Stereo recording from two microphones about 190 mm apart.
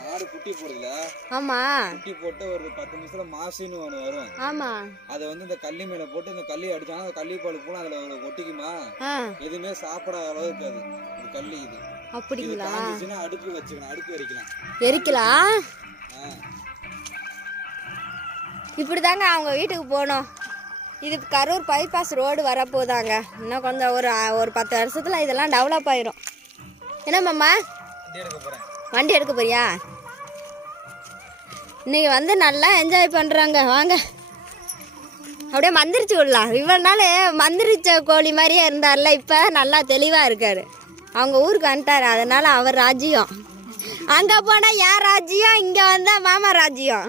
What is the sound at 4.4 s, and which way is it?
Speech, 15° right (ahead or behind).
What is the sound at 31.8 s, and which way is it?
A child's voice, 15° right (ahead or behind).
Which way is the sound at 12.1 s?
10° right (ahead or behind).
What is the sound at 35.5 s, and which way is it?
A woman's voice, 15° right (ahead or behind).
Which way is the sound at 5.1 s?
35° right (ahead or behind).